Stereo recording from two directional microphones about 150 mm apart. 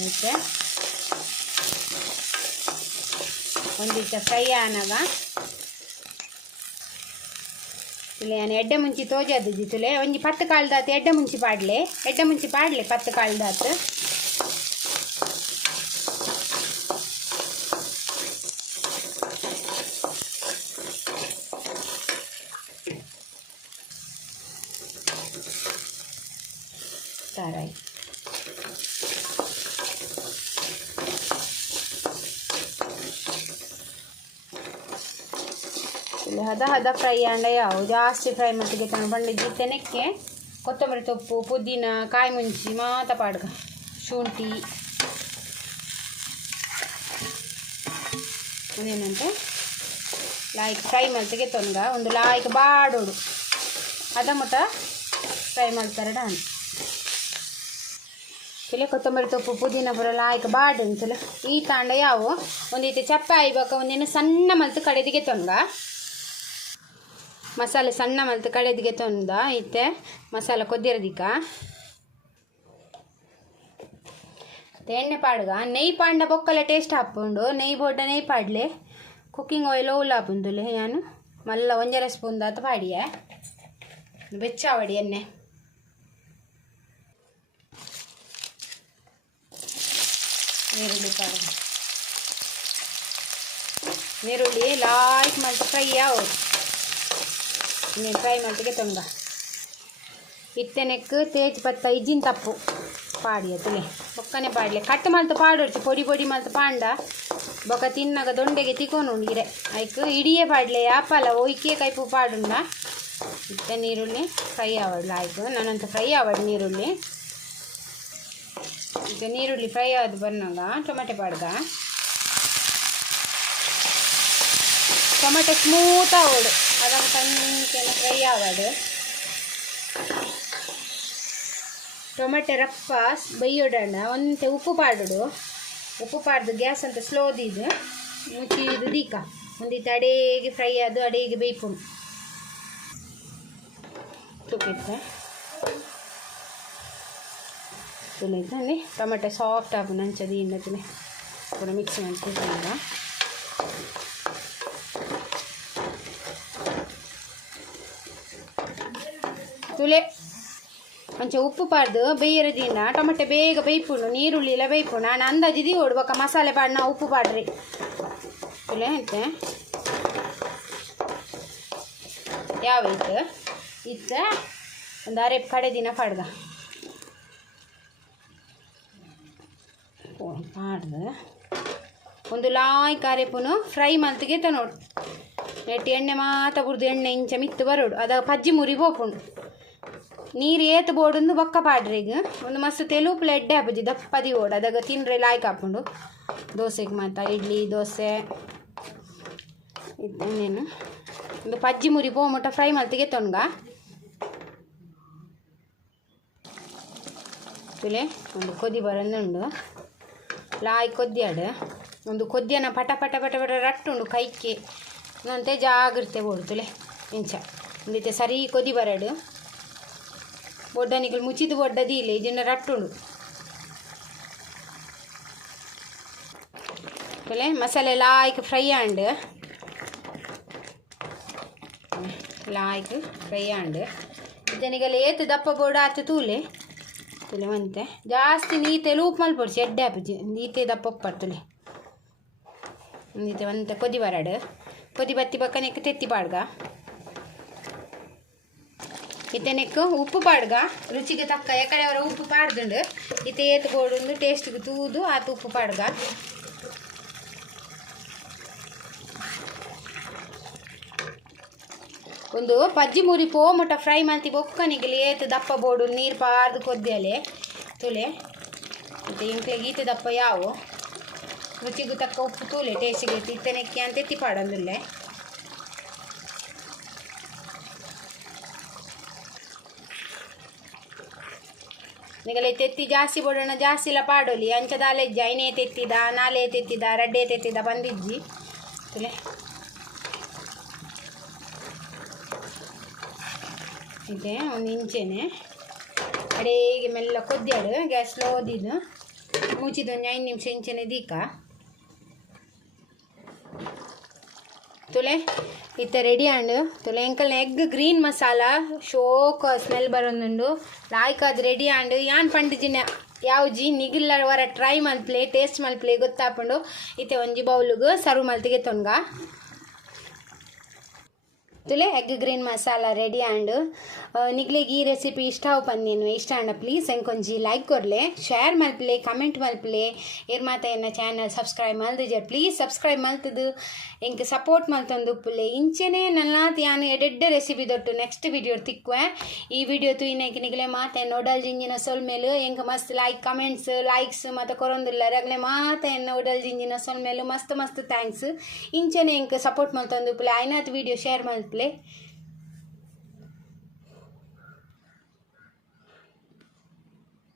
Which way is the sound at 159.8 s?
30° left (ahead or behind).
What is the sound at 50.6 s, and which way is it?
Speech, 40° left (ahead or behind).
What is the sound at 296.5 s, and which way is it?
Speech, 45° left (ahead or behind).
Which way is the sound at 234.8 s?
30° left (ahead or behind).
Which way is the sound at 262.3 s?
35° left (ahead or behind).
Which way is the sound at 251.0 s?
60° left (ahead or behind).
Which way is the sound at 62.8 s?
35° left (ahead or behind).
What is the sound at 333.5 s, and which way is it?
Speech, 25° left (ahead or behind).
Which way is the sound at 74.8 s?
30° left (ahead or behind).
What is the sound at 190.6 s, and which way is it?
A woman's voice, 30° left (ahead or behind).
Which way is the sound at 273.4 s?
55° left (ahead or behind).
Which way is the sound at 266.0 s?
30° left (ahead or behind).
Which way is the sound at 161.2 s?
30° left (ahead or behind).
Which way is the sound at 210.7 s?
35° left (ahead or behind).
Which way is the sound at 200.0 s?
30° left (ahead or behind).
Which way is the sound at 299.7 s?
45° left (ahead or behind).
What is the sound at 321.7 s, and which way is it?
A woman's voice, 20° left (ahead or behind).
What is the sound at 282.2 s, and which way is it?
A woman's voice, 35° left (ahead or behind).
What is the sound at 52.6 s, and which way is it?
Speech, 35° left (ahead or behind).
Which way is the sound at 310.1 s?
10° right (ahead or behind).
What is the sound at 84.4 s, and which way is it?
A woman's voice, 40° left (ahead or behind).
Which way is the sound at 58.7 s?
30° left (ahead or behind).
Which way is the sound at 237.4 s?
30° left (ahead or behind).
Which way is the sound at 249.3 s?
35° left (ahead or behind).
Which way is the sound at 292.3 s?
20° right (ahead or behind).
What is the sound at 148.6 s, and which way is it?
A woman's voice, 25° left (ahead or behind).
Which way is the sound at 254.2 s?
45° left (ahead or behind).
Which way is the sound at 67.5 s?
30° left (ahead or behind).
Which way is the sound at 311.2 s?
30° left (ahead or behind).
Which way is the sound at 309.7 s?
Centre (ahead or behind).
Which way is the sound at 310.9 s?
10° left (ahead or behind).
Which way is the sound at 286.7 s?
45° left (ahead or behind).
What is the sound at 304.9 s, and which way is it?
A woman's voice, 35° left (ahead or behind).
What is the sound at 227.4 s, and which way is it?
A woman's voice, 35° left (ahead or behind).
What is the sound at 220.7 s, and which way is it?
A woman's voice, 35° left (ahead or behind).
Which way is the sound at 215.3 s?
30° left (ahead or behind).